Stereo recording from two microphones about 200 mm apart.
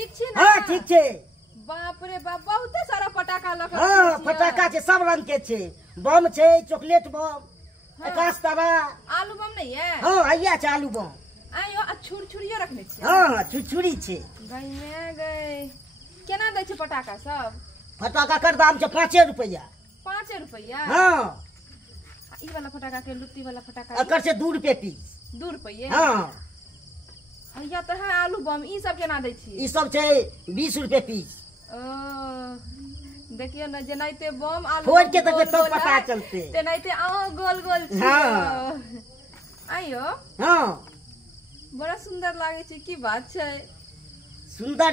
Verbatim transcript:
ठीक छी ना? हां ठीक छे। बाप रे बाप बहुत सारा पटाखा लगा। हां पटाखा छे सब रंग के छे, बम छे, चॉकलेट बम, आकाश तारा। आलू बम नहीं है? हां आइया छे आलू बम। आयो छुरछुरियो रखले छे? हां छुरछुरी छे। गई में गई केना दै छे पटाखा सब? पटाखा कर दाम छे पाँच रुपया। पाँच रुपया? हां ई वाला पटाखा के लुट्टी वाला पटाखा अकर से दो रुपया पीस। दो रुपये? हां या तो है आलू बम ई सब केना दै छी? ई सब छे बीस रुपया पीस। ओ देखियो ना जनाइते बम आलू फोड़ के तो तो पता चलते तेनाइते आ गोल गोल छी। हां आइयो। हां बड़ा सुंदर लागे छै, की बात छै? सुंदर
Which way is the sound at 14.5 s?
Centre (ahead or behind).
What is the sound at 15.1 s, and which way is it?
Speech, 15° left (ahead or behind).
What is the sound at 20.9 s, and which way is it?
A woman's voice, 5° right (ahead or behind).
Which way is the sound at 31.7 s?
15° left (ahead or behind).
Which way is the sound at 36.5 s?
15° left (ahead or behind).